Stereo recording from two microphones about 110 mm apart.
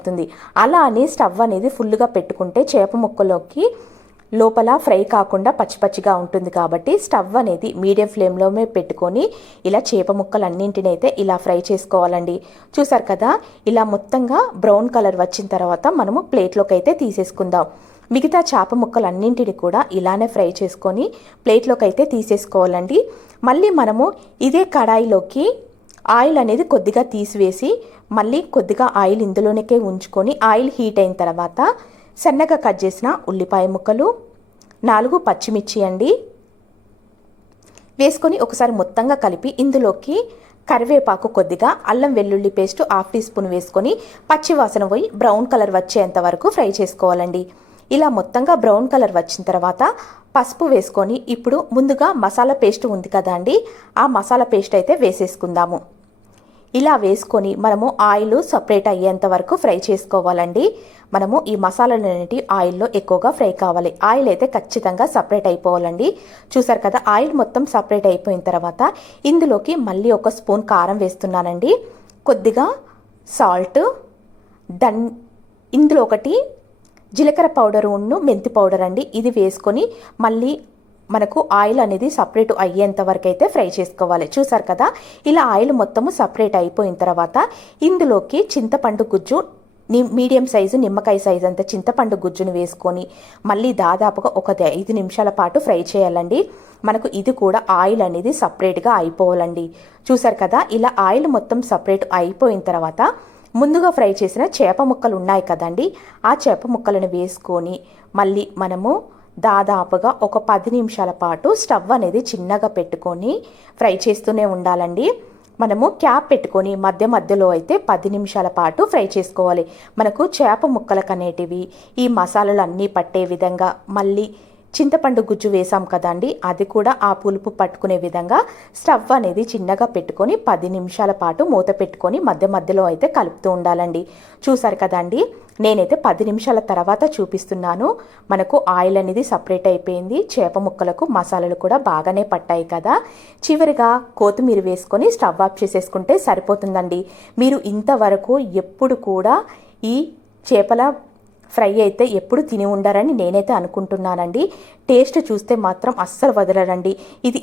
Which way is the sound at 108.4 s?
5° right (ahead or behind).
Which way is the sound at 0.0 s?
15° right (ahead or behind).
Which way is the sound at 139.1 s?
10° right (ahead or behind).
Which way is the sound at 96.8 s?
20° right (ahead or behind).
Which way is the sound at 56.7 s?
Centre (ahead or behind).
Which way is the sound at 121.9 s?
5° right (ahead or behind).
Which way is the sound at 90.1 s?
5° right (ahead or behind).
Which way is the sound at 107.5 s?
10° left (ahead or behind).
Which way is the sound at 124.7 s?
10° right (ahead or behind).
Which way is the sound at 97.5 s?
10° right (ahead or behind).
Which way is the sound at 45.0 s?
Centre (ahead or behind).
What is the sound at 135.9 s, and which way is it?
A woman's voice, 10° right (ahead or behind).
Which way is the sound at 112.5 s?
5° right (ahead or behind).